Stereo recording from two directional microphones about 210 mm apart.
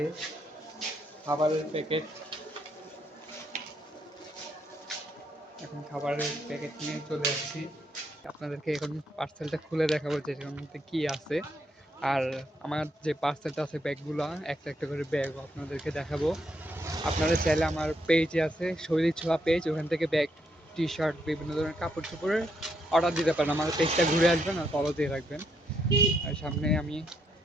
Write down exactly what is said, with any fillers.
খাবারের প্যাকেট, এখন খাবারের প্যাকেট নিয়ে চলে আসছি। আপনাদেরকে এখন পার্সেলটা খুলে দেখাবো যে এর মধ্যে কী আছে। আর আমার যে পার্সেলটা আছে ব্যাগগুলো একটা একটা করে ব্যাগ আপনাদেরকে দেখাবো। আপনারা চাইলে আমার পেজে আছে শৈলী ছোঁয়া পেজ, ওখান থেকে ব্যাগ, টি শার্ট, বিভিন্ন ধরনের কাপড় চোপড়ের অর্ডার দিতে পারেন। আমাদের পেজটা ঘুরে আসবেন আর ফলো দিয়ে রাখবেন। আর সামনে আমি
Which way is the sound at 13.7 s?
5° left (ahead or behind).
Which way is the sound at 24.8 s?
5° left (ahead or behind).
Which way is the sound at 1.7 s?
25° right (ahead or behind).